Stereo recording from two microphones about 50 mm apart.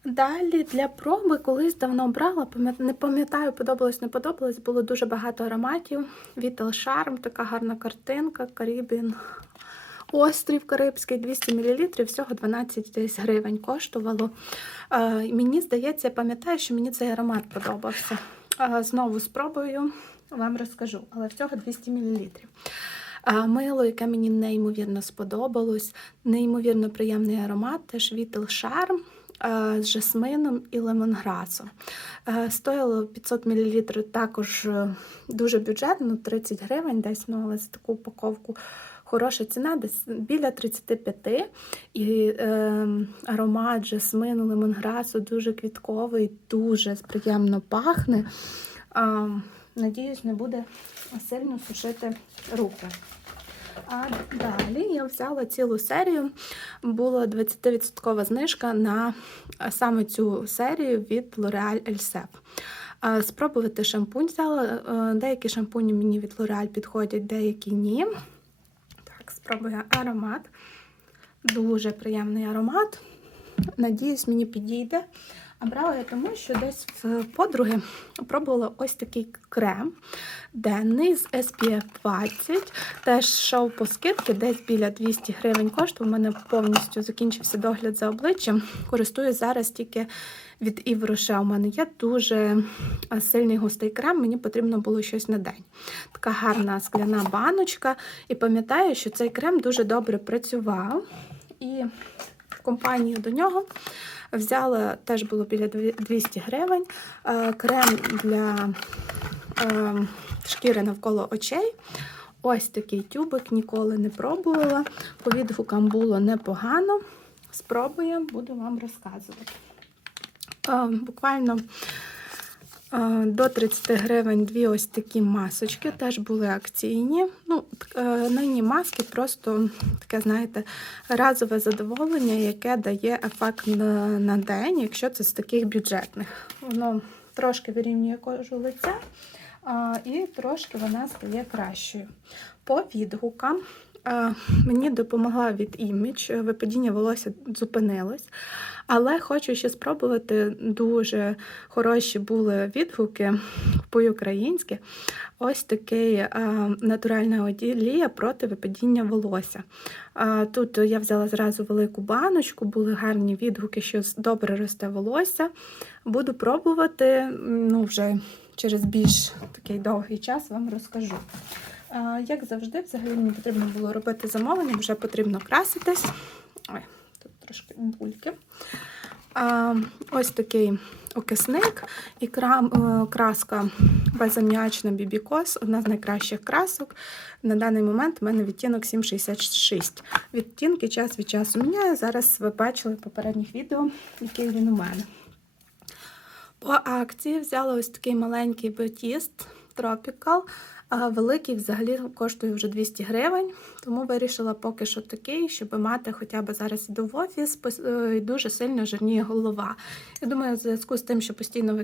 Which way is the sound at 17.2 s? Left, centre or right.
Left.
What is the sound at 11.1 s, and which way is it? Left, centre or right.
Speech, left.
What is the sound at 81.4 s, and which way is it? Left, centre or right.
Speech, left.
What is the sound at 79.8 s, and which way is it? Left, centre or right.
Speech, centre.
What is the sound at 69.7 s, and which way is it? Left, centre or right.
Speech, left.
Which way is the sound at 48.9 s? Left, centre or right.
Left.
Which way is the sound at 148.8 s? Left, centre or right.
Centre.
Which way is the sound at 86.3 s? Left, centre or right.
Centre.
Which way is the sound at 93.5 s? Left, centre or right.
Left.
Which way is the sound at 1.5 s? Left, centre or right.
Left.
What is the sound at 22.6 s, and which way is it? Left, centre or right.
Speech, centre.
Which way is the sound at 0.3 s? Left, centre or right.
Centre.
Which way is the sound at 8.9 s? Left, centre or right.
Left.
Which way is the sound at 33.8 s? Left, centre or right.
Left.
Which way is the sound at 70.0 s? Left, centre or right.
Left.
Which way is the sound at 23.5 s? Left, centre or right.
Centre.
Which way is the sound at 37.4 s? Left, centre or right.
Left.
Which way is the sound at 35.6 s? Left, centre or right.
Left.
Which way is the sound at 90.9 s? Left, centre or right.
Left.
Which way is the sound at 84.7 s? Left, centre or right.
Left.